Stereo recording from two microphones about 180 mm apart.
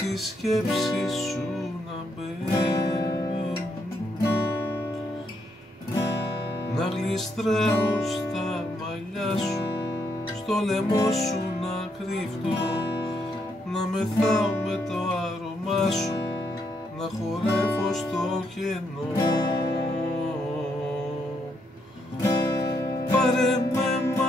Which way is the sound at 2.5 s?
20° left (ahead or behind).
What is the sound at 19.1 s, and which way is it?
Music, 20° left (ahead or behind).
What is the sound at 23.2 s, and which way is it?
Music, 5° left (ahead or behind).